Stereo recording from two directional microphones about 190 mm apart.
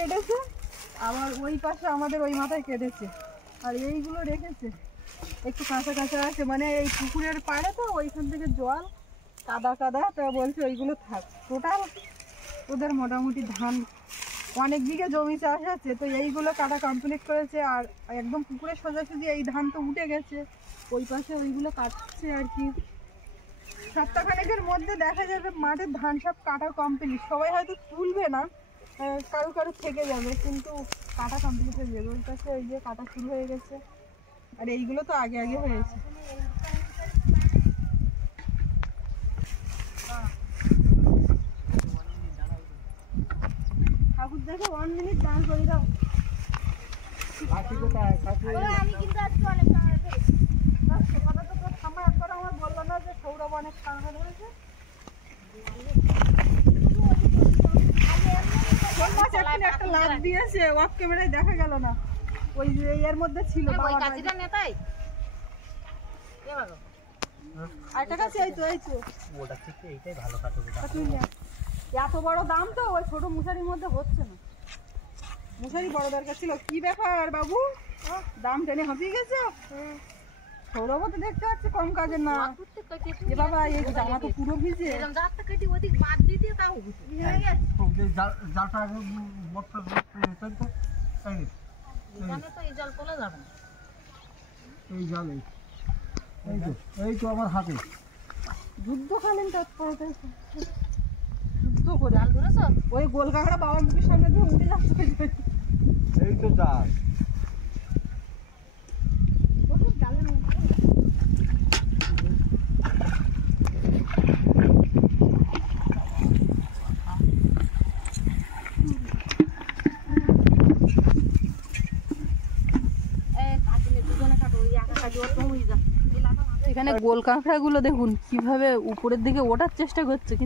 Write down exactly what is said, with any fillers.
কেটেছে, আবার ওই পাশে আমাদের ওই মাথায় কেটেছে, আর এইগুলো রেখেছে একটু কাঁচা কাঁচা আছে, মানে এই পুকুরের পাড়ে তো ওইখান থেকে জল কাদা কাদা, তা বলছে ওইগুলো থাক। টোটাল ওদের মোটামুটি ধান অনেক বিঘে জমি চাষ আছে, তো এইগুলো কাটা কমপ্লিট করেছে। আর একদম পুকুরের সোজাসুজি এই ধান তো উঠে গেছে, ওই পাশে ওইগুলো কাটছে আর কি। সপ্তাহখানেকের মধ্যে দেখা যাবে মাঠের ধান সব কাটা কমপ্লিট। সবাই হয়তো তুলবে না, কারো কারো থেকে যাবে, কিন্তু কাটা কমপ্লিট হয়ে যাবে। ওই পাশে ওই যে কাটা শুরু হয়ে গেছে, আর এইগুলো তো আগে আগে হয়েছে। ঠাকুর দেখে ওয়ান মিনিট ডান করে দাও। আমি কিন্তু আজকে অনেক টাকা পেয়েছি। কথা তো তোর ঠাম্মা একবার আমার বললো না যে সৌরভ অনেক টাকা ধরেছে। একটা লাভ দিয়েছে, ওয়াক ক্যামেরায় দেখা গেল না, ওই এর মধ্যে ছিল। এত বড় দাম তো ওই ছোট মশারির মধ্যে হচ্ছে না। মশারি বড় দরকার ছিল। কি ব্যাপার বাবু, দাম টেনে হাঁপিয়ে গেছে? সৌরভ তো দেখতে পাচ্ছি কম কাজের না। এ বাবা, এই জামা তো পুরো ভিজে। এই তো আমার হাতে যুদ্ধকালীন তৎপরতা, যুদ্ধ করে আল ধরেছ। ওই গোল কাঁকড়া বাবার মুখের সামনে দিয়ে উঠে যাচ্ছে। এই তো জাল। এখানে গোল কাঁকড়া গুলো দেখুন কিভাবে উপরের দিকে ওঠার চেষ্টা করছে।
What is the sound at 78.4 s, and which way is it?
Speech, 35° left (ahead or behind).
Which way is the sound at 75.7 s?
25° left (ahead or behind).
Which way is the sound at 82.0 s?
20° left (ahead or behind).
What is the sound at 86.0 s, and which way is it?
Speech, 65° left (ahead or behind).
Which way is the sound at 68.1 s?
25° left (ahead or behind).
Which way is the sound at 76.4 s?
50° left (ahead or behind).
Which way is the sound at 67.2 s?
20° left (ahead or behind).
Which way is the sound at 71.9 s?
20° left (ahead or behind).